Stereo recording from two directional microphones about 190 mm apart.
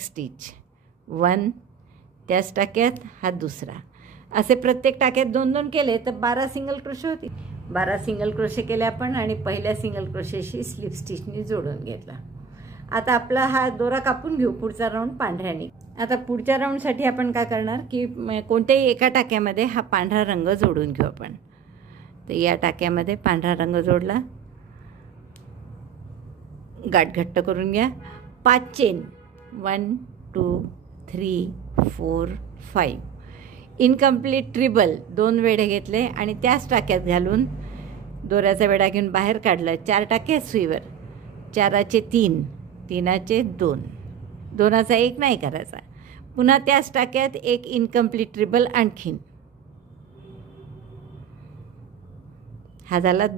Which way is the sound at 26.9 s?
45° right (ahead or behind).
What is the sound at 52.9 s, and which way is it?
A woman's voice, 45° right (ahead or behind).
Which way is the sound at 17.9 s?
25° right (ahead or behind).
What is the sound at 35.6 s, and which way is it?
A woman's voice, 40° right (ahead or behind).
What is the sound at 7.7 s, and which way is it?
A woman's voice, 5° right (ahead or behind).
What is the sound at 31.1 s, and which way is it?
A woman's voice, 40° right (ahead or behind).